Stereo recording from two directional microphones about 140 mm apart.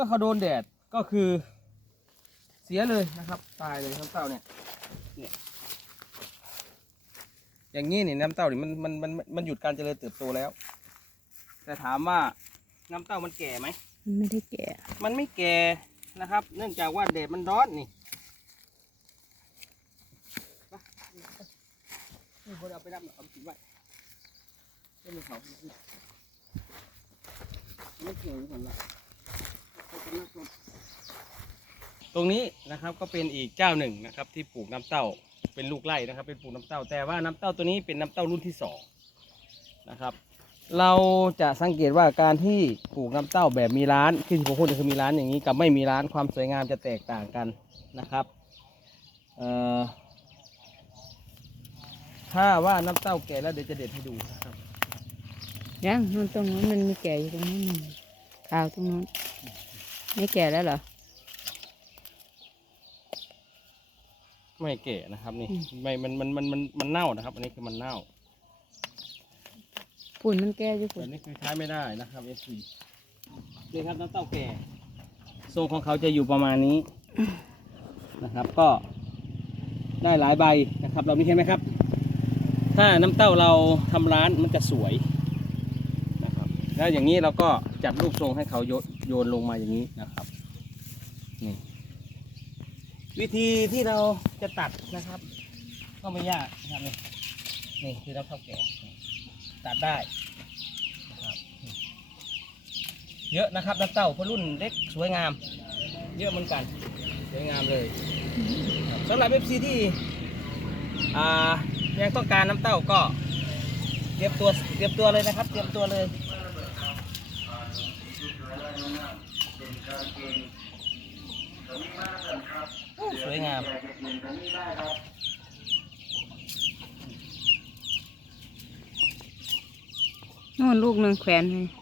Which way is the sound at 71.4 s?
5° right (ahead or behind).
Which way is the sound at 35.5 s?
15° right (ahead or behind).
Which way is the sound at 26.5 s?
35° right (ahead or behind).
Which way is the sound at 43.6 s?
10° left (ahead or behind).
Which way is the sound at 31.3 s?
Centre (ahead or behind).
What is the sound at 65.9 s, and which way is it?
Speech, centre (ahead or behind).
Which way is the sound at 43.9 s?
5° left (ahead or behind).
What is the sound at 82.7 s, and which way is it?
Speech, 45° left (ahead or behind).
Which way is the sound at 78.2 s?
25° left (ahead or behind).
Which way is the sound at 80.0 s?
35° left (ahead or behind).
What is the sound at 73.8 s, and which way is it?
Speech, 45° right (ahead or behind).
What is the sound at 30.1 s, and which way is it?
Speech, 15° left (ahead or behind).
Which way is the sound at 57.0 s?
20° right (ahead or behind).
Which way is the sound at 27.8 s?
Centre (ahead or behind).